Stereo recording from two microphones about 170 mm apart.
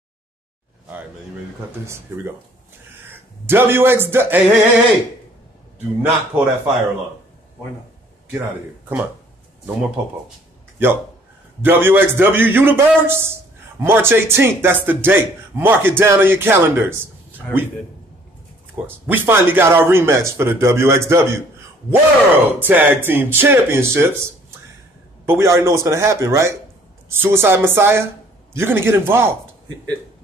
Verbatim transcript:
All right, man, you ready to cut this? Here we go. W X W. Hey, hey, hey, hey. Do not pull that fire alarm. Why not? Get out of here. Come on. No more po-po. Yo. W X W Universe. March eighteenth. That's the date. Mark it down on your calendars. I already we, did. Of course. We finally got our rematch for the W X W World Tag Team Championships. But we already know what's going to happen, right? Suicide Messiah, you're going to get involved. It, it,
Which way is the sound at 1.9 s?
15° right (ahead or behind).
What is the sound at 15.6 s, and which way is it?
Speech, 10° right (ahead or behind).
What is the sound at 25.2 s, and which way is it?
Speech, 15° right (ahead or behind).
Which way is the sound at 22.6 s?
10° right (ahead or behind).